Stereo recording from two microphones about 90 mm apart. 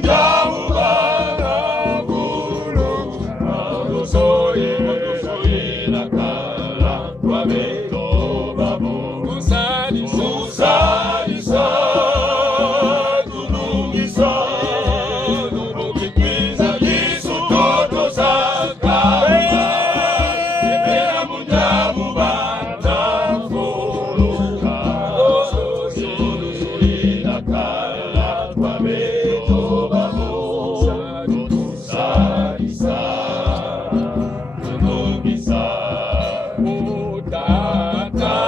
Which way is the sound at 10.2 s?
25° right (ahead or behind).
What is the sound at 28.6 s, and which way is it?
Music, 30° right (ahead or behind).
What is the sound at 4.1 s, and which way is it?
Music, 20° right (ahead or behind).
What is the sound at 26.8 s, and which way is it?
Music, 30° right (ahead or behind).